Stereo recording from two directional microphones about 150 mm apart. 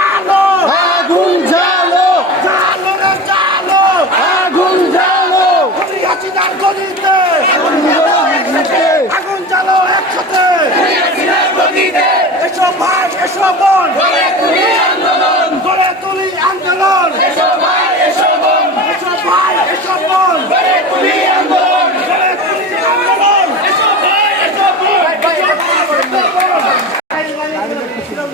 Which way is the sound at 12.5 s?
20° right (ahead or behind).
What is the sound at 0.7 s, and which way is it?
Crowd, 20° left (ahead or behind).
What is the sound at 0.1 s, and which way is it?
Crowd, 15° right (ahead or behind).